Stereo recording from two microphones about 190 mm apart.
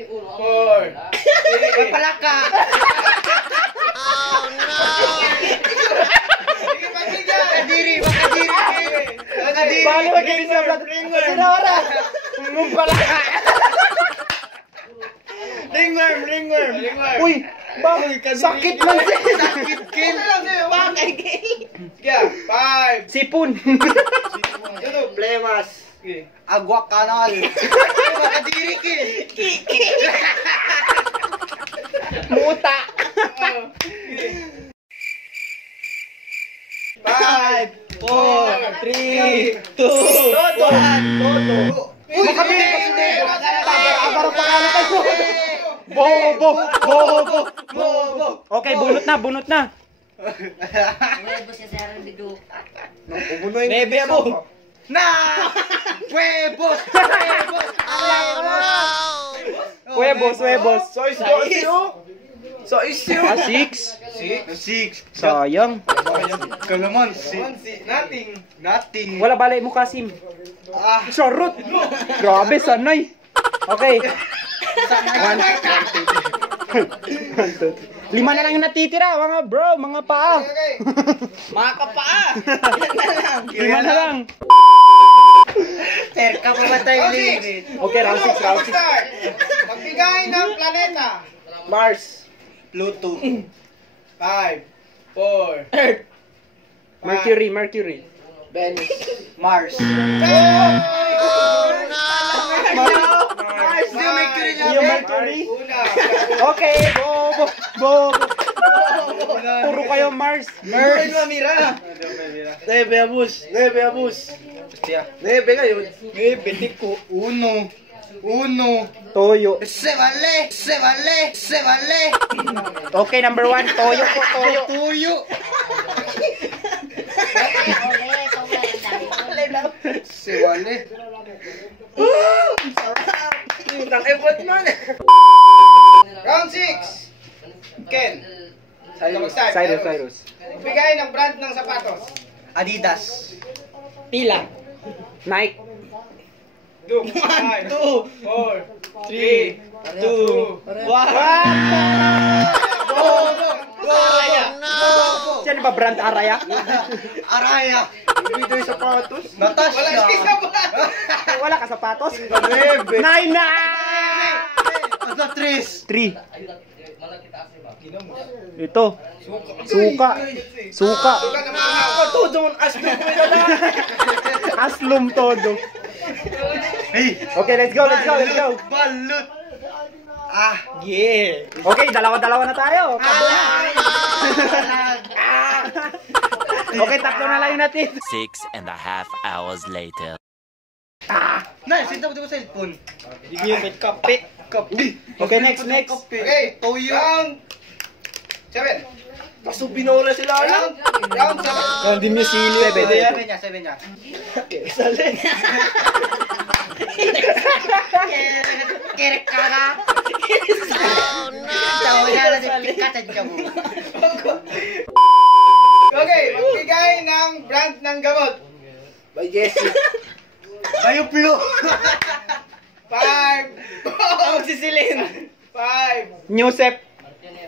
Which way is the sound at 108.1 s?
Centre (ahead or behind).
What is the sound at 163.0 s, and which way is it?
Speech, 15° right (ahead or behind).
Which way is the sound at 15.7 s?
40° right (ahead or behind).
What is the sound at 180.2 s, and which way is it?
Speech, 60° right (ahead or behind).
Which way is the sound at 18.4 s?
10° right (ahead or behind).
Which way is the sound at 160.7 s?
55° right (ahead or behind).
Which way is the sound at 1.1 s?
40° right (ahead or behind).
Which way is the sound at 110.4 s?
55° right (ahead or behind).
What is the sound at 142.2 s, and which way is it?
Speech, 55° right (ahead or behind).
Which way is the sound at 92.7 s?
55° right (ahead or behind).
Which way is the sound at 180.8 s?
35° right (ahead or behind).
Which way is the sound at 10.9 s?
40° right (ahead or behind).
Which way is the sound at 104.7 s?
15° right (ahead or behind).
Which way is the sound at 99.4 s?
55° right (ahead or behind).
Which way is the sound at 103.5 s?
55° right (ahead or behind).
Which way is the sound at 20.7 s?
40° right (ahead or behind).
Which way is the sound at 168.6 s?
10° right (ahead or behind).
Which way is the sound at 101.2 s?
Centre (ahead or behind).